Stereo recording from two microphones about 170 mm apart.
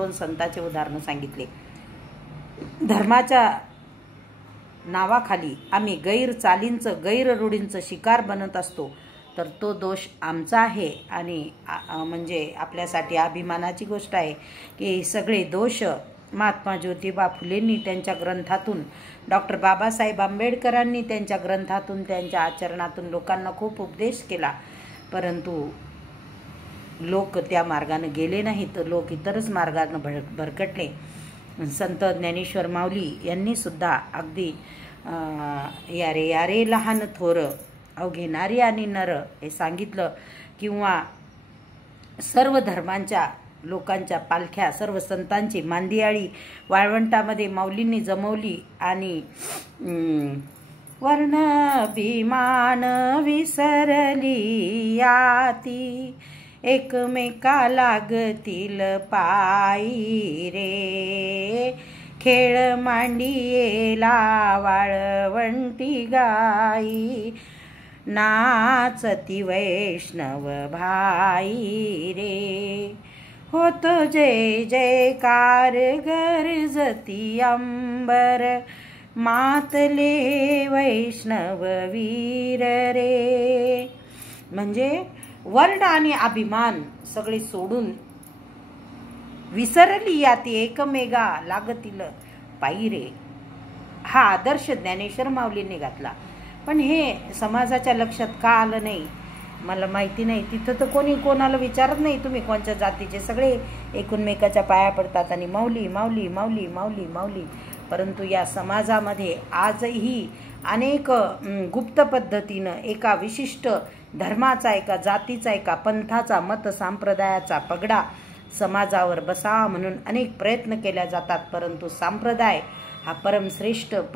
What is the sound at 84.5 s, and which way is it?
A woman's voice, centre (ahead or behind).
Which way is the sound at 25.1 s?
5° right (ahead or behind).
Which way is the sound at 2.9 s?
10° right (ahead or behind).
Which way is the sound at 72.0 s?
10° right (ahead or behind).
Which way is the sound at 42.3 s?
5° right (ahead or behind).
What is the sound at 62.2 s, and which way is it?
Female singing, 5° right (ahead or behind).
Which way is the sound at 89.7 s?
Centre (ahead or behind).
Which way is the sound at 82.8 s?
5° right (ahead or behind).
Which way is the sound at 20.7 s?
Centre (ahead or behind).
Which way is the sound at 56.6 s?
5° right (ahead or behind).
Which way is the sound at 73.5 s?
5° right (ahead or behind).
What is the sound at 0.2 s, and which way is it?
A woman's voice, 5° right (ahead or behind).